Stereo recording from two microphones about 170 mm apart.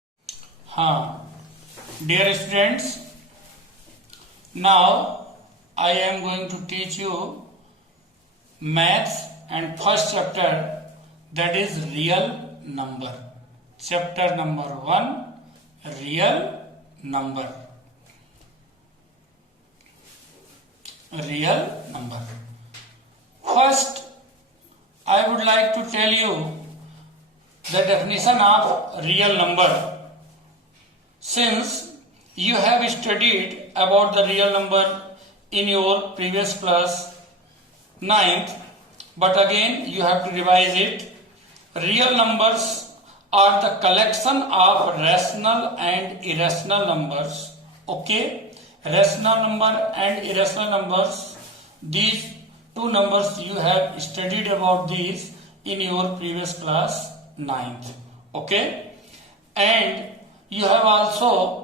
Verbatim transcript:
हाँ, dear students, now I am going to teach you maths and first chapter, that is real number. Chapter number one, real number. Real number. First, I would like to tell you the definition of real number. Since you have studied about the real number in your previous class ninth, but again you have to revise it. Real numbers are the collection of rational and irrational numbers. Okay, rational number and irrational numbers, these two numbers you have studied about these in your previous class ninth. Okay, and you have also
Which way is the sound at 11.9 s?
40° right (ahead or behind).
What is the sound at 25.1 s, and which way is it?
A man's voice, 40° right (ahead or behind).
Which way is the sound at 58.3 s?
40° right (ahead or behind).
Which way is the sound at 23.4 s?
40° right (ahead or behind).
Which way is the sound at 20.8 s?
40° right (ahead or behind).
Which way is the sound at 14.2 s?
35° right (ahead or behind).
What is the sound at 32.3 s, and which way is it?
A man's voice, 40° right (ahead or behind).